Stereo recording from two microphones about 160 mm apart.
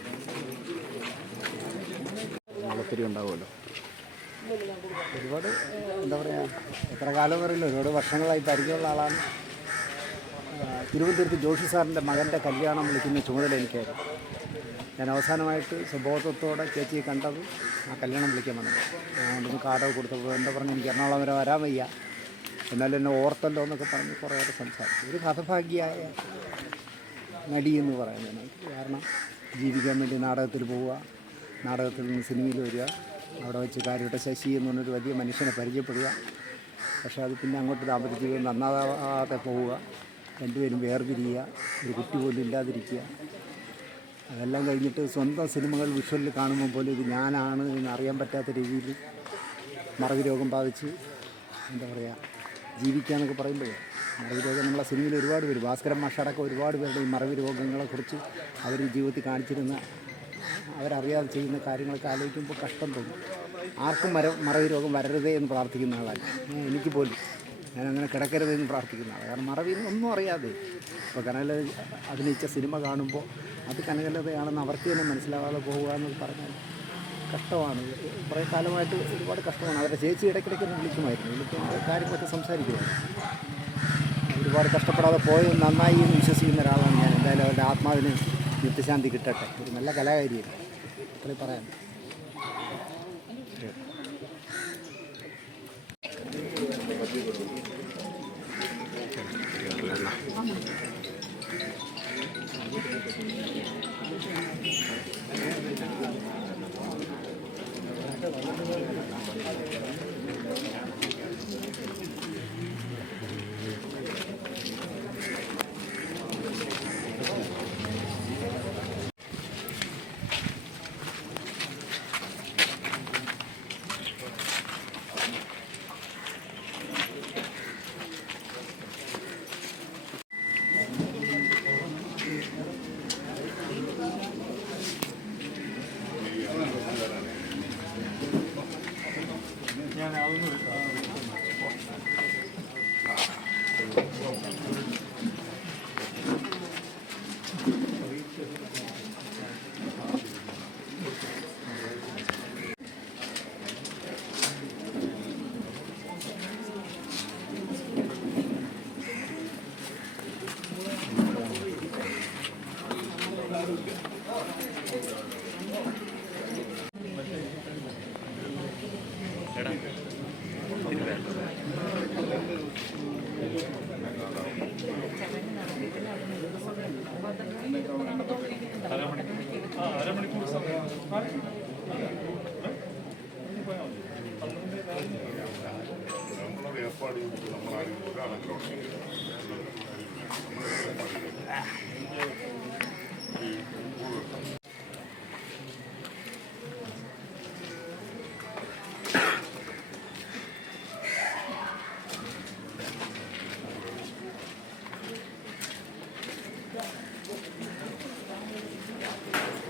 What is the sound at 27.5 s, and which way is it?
Speech, 30° right (ahead or behind).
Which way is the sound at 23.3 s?
20° right (ahead or behind).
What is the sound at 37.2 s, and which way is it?
Speech, 25° right (ahead or behind).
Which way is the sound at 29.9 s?
30° right (ahead or behind).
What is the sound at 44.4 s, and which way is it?
Speech, 30° right (ahead or behind).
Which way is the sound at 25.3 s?
25° right (ahead or behind).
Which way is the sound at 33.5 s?
25° right (ahead or behind).